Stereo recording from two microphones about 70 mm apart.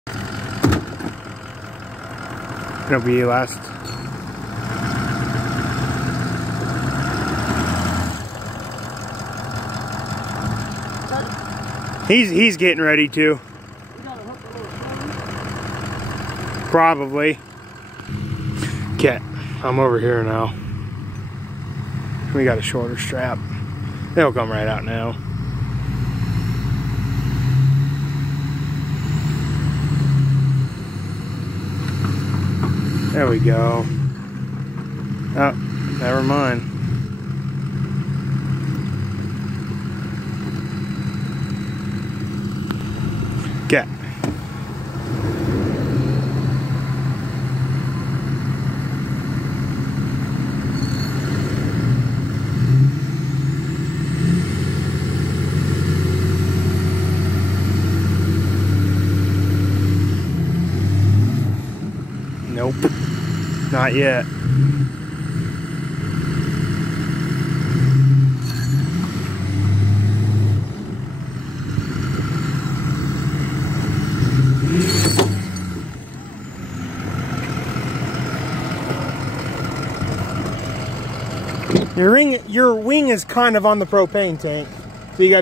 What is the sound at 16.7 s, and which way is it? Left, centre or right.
Speech, centre.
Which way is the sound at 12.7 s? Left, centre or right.
Left.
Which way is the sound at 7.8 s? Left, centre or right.
Left.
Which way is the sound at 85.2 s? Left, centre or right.
Left.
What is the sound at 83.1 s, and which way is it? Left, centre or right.
Speech, left.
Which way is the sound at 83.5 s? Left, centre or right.
Left.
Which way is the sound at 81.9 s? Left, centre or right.
Left.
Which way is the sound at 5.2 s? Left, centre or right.
Left.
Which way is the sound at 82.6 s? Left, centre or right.
Left.